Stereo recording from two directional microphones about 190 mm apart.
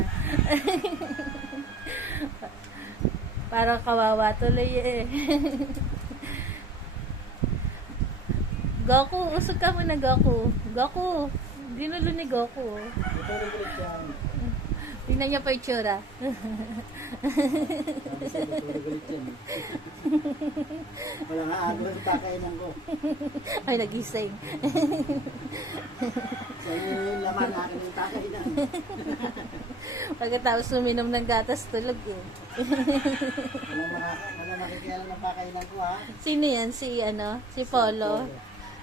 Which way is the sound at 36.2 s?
20° right (ahead or behind).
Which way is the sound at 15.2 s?
15° right (ahead or behind).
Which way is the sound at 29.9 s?
15° right (ahead or behind).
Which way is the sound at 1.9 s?
10° right (ahead or behind).